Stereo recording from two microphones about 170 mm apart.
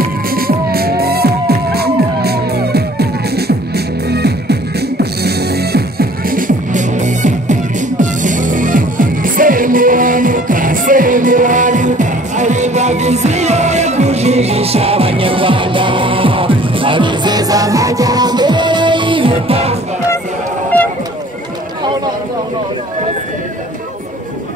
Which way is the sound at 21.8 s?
25° right (ahead or behind).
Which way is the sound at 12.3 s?
45° right (ahead or behind).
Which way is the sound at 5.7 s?
65° right (ahead or behind).